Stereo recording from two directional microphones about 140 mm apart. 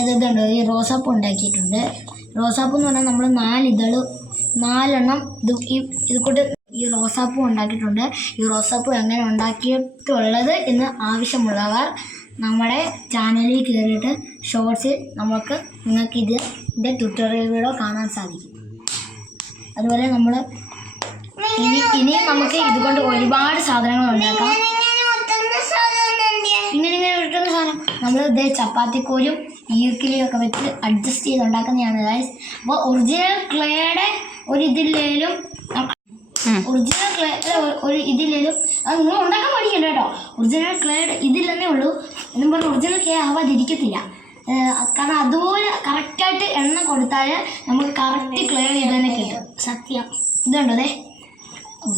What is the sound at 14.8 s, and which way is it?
Speech, 5° left (ahead or behind).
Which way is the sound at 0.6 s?
Centre (ahead or behind).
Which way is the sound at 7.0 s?
20° left (ahead or behind).